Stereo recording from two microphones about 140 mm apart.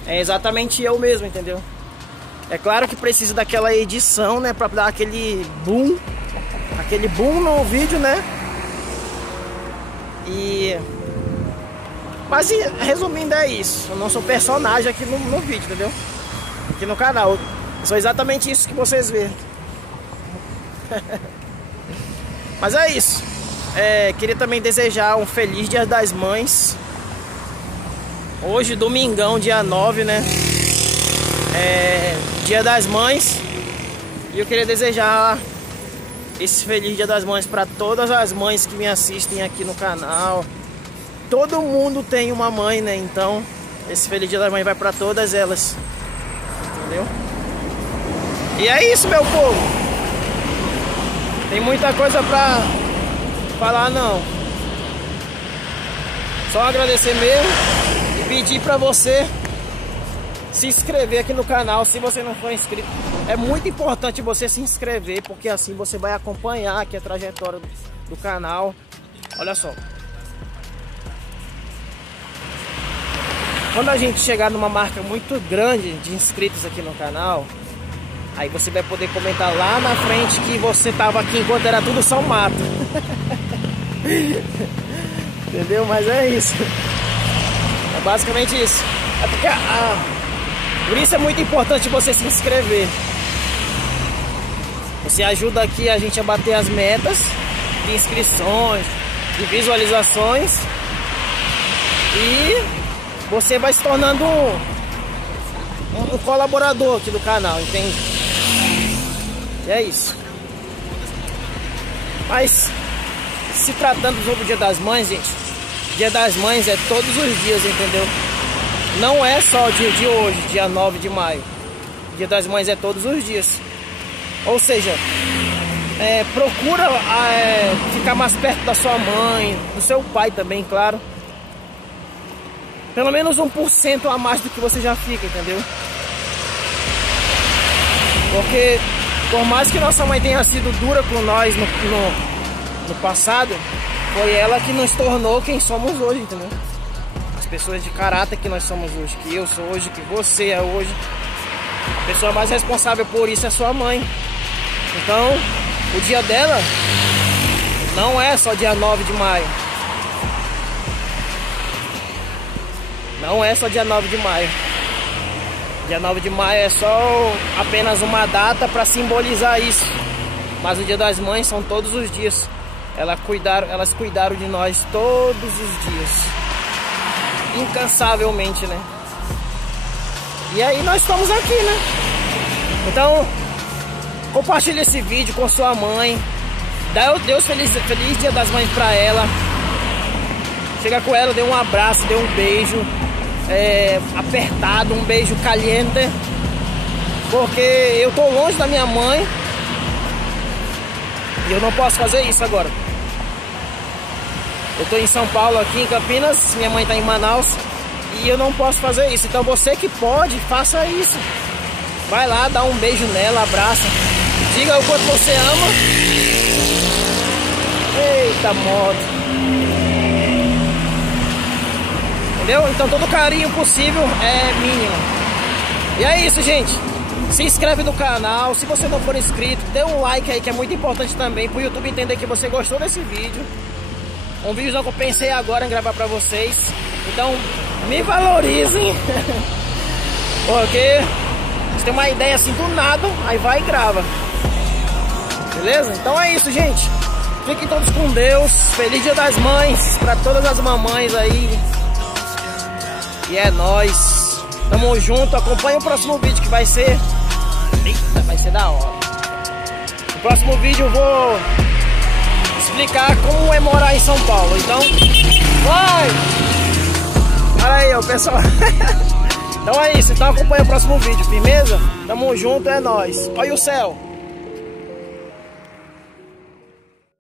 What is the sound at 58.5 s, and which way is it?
Speech, 5° right (ahead or behind).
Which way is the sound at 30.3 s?
85° left.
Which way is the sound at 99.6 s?
5° right (ahead or behind).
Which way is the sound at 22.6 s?
10° right (ahead or behind).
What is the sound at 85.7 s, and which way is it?
Speech, 15° right (ahead or behind).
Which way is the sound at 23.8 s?
10° right (ahead or behind).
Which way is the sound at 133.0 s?
10° right (ahead or behind).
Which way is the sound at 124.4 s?
15° right (ahead or behind).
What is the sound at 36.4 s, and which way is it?
Speech, 15° right (ahead or behind).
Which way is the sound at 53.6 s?
10° right (ahead or behind).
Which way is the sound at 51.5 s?
10° right (ahead or behind).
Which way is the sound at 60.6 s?
10° right (ahead or behind).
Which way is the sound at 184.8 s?
10° right (ahead or behind).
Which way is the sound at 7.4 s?
20° right (ahead or behind).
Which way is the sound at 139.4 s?
10° right (ahead or behind).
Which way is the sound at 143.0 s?
10° right (ahead or behind).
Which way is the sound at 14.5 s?
20° right (ahead or behind).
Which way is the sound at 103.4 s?
10° right (ahead or behind).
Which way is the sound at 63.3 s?
5° right (ahead or behind).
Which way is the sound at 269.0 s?
Centre (ahead or behind).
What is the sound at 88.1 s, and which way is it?
Speech, 5° right (ahead or behind).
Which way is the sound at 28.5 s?
5° right (ahead or behind).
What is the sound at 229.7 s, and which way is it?
Speech, 10° right (ahead or behind).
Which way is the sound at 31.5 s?
10° right (ahead or behind).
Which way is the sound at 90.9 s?
10° right (ahead or behind).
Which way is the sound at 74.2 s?
10° right (ahead or behind).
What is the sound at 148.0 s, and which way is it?
Speech, 5° right (ahead or behind).